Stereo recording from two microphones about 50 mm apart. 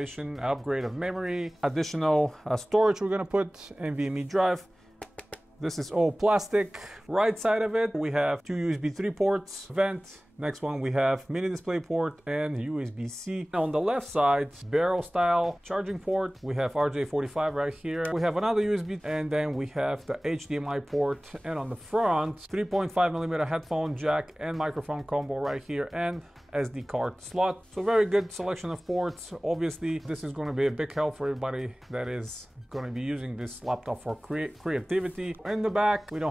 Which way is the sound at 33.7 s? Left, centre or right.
Centre.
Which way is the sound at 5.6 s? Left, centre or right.
Centre.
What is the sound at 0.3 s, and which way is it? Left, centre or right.
Speech, centre.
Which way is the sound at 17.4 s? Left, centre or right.
Centre.